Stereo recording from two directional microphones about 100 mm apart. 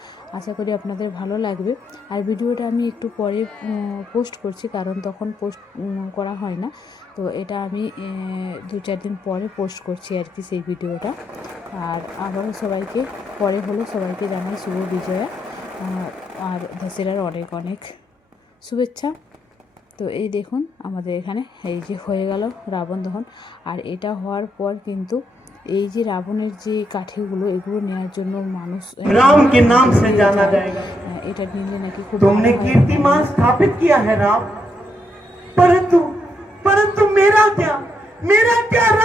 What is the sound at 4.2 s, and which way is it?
Speech, 45° left (ahead or behind).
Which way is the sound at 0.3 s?
40° left (ahead or behind).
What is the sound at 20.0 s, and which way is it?
A woman's voice, 60° left (ahead or behind).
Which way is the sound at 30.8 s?
50° left (ahead or behind).